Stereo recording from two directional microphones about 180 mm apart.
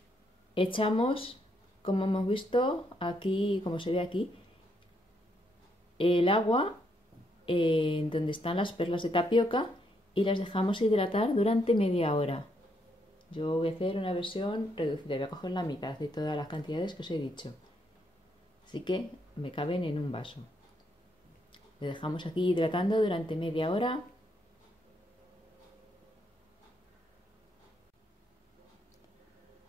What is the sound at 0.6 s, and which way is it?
Speech, 30° left (ahead or behind).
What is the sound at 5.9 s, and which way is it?
A woman's voice, 30° left (ahead or behind).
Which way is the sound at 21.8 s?
25° left (ahead or behind).